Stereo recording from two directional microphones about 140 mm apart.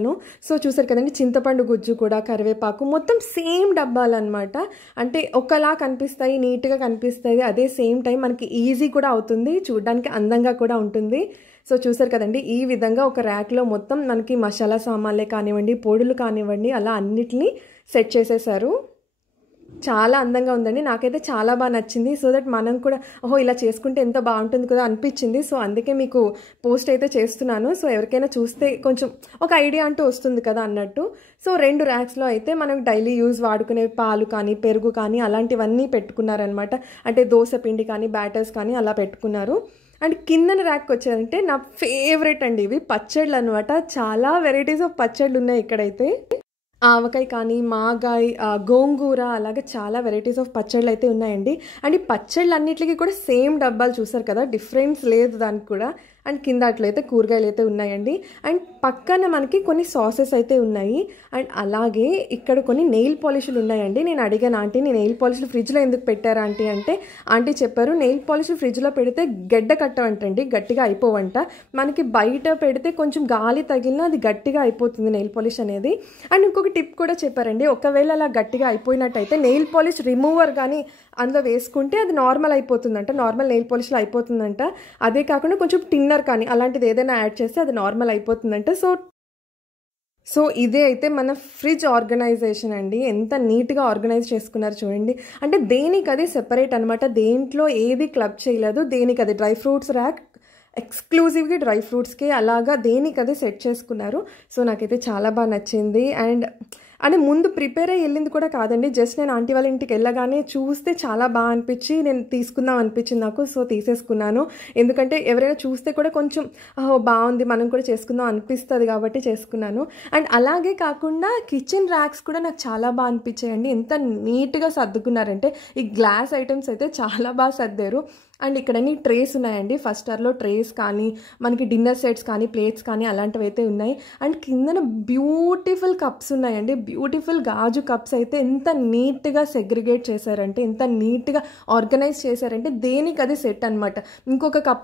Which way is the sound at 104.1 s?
15° left (ahead or behind).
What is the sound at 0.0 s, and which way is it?
A woman's voice, 15° left (ahead or behind).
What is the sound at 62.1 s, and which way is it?
A woman's voice, 20° left (ahead or behind).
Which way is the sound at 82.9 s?
20° left (ahead or behind).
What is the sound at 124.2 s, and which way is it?
A woman's voice, 35° left (ahead or behind).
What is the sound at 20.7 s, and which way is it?
A woman's voice, 15° left (ahead or behind).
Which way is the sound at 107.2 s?
5° left (ahead or behind).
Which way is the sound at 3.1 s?
10° left (ahead or behind).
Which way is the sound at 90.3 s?
25° left (ahead or behind).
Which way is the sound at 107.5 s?
20° left (ahead or behind).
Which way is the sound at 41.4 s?
15° left (ahead or behind).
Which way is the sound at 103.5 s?
25° left (ahead or behind).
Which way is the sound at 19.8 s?
20° left (ahead or behind).